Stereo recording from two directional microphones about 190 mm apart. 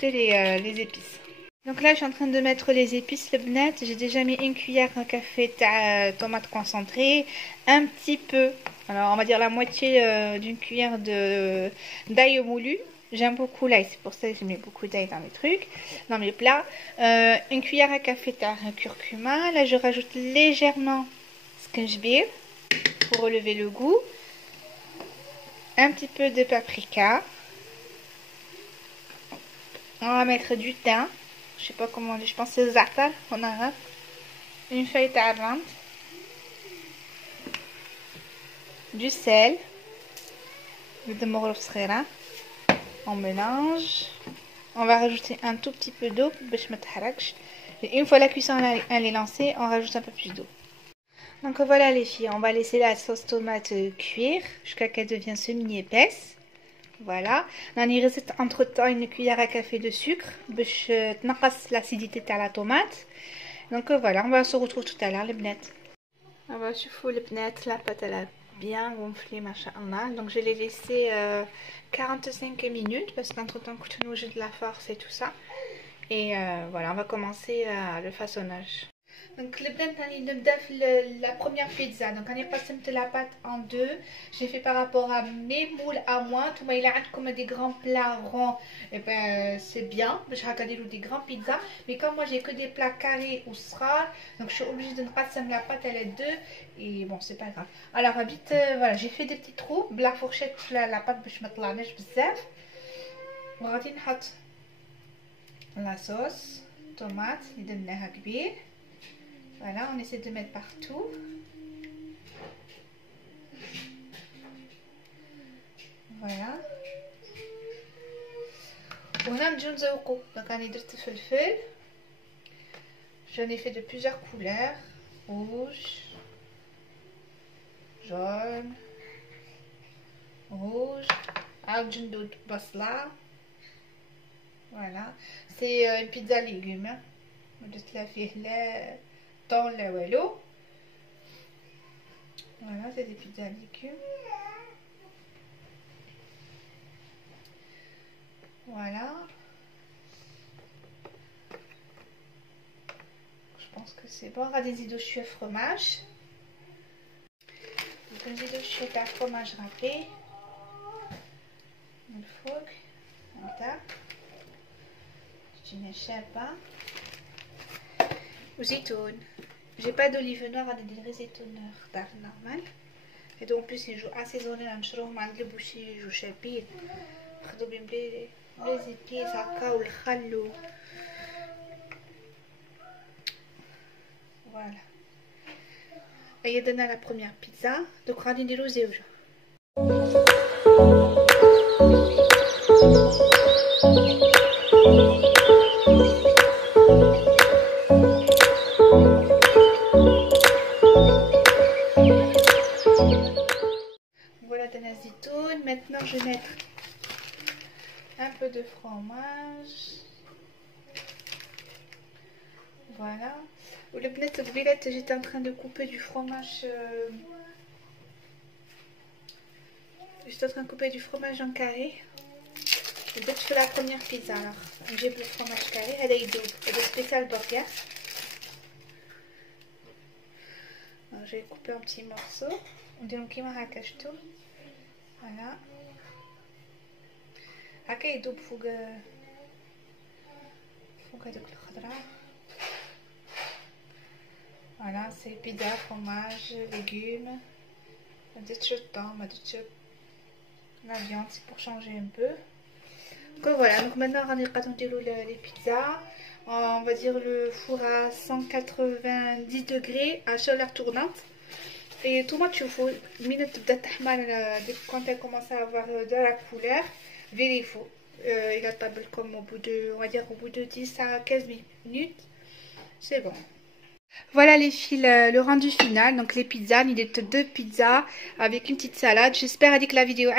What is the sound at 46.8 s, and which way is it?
Speech, 10° left (ahead or behind).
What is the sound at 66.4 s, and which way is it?
Speech, 20° left (ahead or behind).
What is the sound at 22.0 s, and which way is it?
Dishes, centre (ahead or behind).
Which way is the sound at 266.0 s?
35° left (ahead or behind).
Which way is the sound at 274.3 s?
Centre (ahead or behind).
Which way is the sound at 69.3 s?
15° left (ahead or behind).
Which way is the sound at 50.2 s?
10° right (ahead or behind).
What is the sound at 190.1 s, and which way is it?
Music, centre (ahead or behind).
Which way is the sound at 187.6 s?
35° left (ahead or behind).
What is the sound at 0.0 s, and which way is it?
Speech, 5° left (ahead or behind).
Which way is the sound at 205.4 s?
40° left (ahead or behind).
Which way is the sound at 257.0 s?
40° left (ahead or behind).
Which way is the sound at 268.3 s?
40° left (ahead or behind).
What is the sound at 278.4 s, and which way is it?
A woman's voice, 5° right (ahead or behind).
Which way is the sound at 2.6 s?
5° right (ahead or behind).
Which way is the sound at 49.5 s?
Centre (ahead or behind).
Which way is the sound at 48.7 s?
40° right (ahead or behind).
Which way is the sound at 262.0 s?
40° left (ahead or behind).